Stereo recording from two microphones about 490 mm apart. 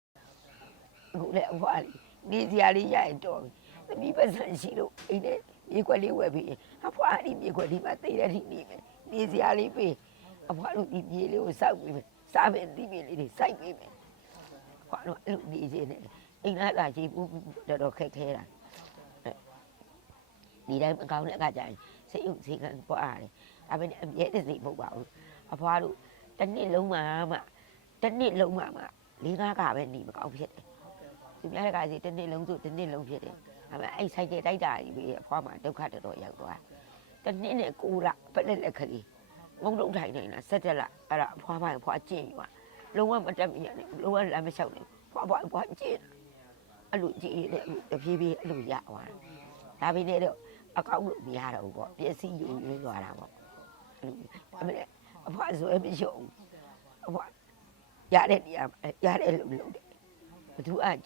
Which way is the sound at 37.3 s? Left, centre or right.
Right.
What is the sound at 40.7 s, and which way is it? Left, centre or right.
Speech, right.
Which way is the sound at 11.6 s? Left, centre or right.
Right.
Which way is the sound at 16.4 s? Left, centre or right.
Right.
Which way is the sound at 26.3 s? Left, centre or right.
Right.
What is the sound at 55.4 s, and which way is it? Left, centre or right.
Speech, right.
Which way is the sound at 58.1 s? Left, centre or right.
Right.